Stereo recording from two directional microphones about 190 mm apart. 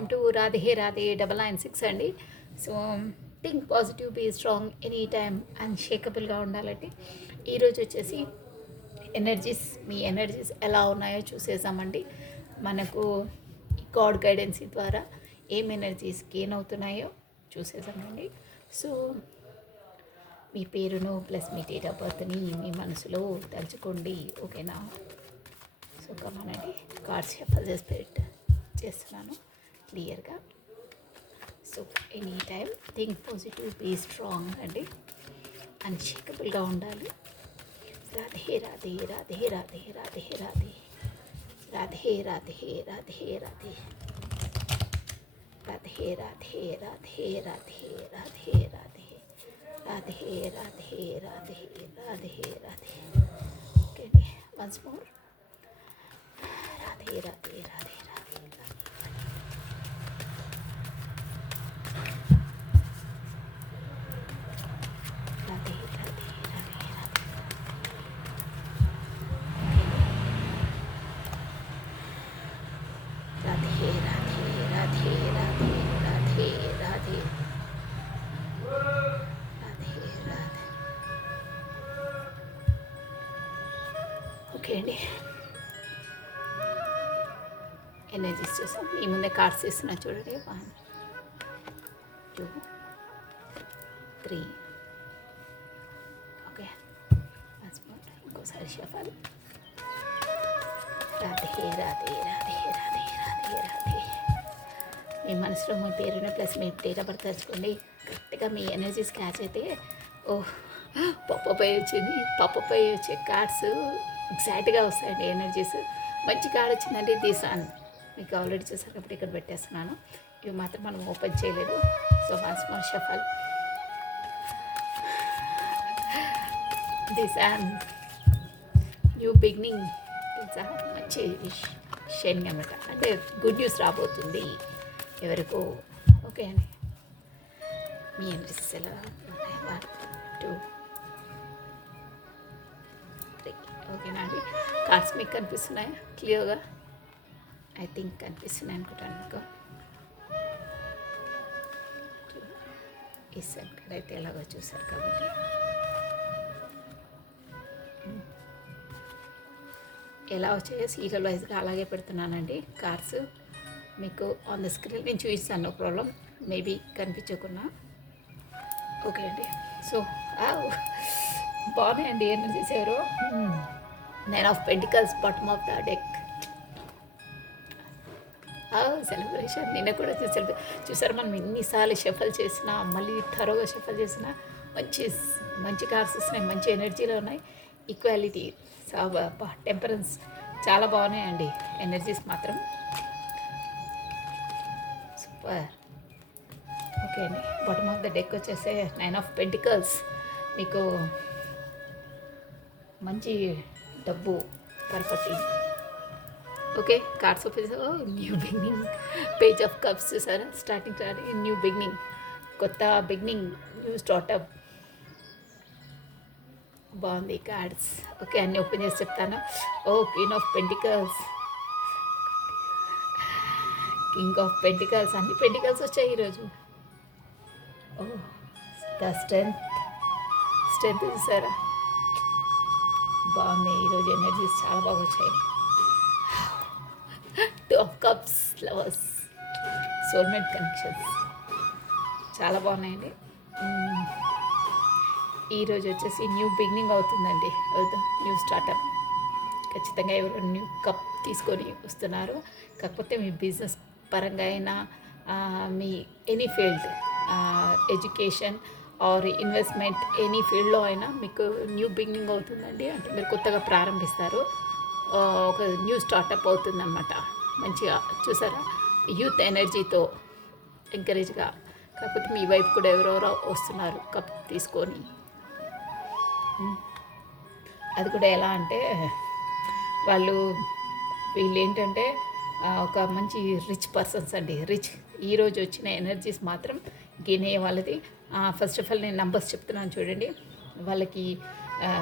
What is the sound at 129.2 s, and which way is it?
Speech, 45° left (ahead or behind).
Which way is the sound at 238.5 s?
40° left (ahead or behind).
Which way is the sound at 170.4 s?
45° left (ahead or behind).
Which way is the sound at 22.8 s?
35° left (ahead or behind).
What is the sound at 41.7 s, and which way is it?
A woman's voice, 40° left (ahead or behind).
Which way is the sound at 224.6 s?
40° left (ahead or behind).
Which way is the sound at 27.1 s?
40° left (ahead or behind).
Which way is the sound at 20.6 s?
35° left (ahead or behind).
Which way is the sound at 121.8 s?
40° right (ahead or behind).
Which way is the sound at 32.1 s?
35° left (ahead or behind).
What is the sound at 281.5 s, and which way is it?
Speech, 40° left (ahead or behind).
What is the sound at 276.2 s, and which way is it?
Music, 35° left (ahead or behind).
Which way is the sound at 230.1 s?
10° left (ahead or behind).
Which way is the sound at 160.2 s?
50° left (ahead or behind).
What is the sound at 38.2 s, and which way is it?
Speech, 40° left (ahead or behind).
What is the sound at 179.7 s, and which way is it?
A woman's voice, 50° left (ahead or behind).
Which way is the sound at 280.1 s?
40° left (ahead or behind).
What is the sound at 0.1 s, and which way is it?
A woman's voice, 45° left (ahead or behind).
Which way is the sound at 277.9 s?
40° left (ahead or behind).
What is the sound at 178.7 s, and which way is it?
Music, 45° left (ahead or behind).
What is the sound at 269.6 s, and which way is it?
Speech, 45° left (ahead or behind).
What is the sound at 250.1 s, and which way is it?
Speech, 40° left (ahead or behind).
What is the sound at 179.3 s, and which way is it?
A woman's voice, 45° left (ahead or behind).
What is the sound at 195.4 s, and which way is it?
Music, 45° left (ahead or behind).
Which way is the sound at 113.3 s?
45° left (ahead or behind).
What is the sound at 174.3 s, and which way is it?
A woman's voice, 45° left (ahead or behind).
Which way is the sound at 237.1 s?
40° left (ahead or behind).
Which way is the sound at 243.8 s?
10° left (ahead or behind).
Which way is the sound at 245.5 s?
40° left (ahead or behind).